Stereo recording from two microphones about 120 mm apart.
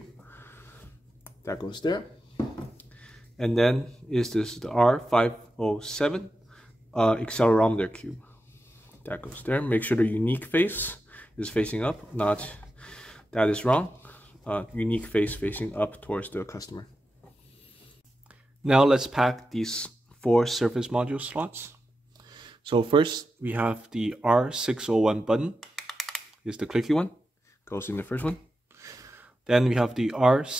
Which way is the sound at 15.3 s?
15° left (ahead or behind).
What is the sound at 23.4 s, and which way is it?
Speech, 15° right (ahead or behind).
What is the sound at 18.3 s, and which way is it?
Speech, 5° right (ahead or behind).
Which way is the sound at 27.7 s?
20° left (ahead or behind).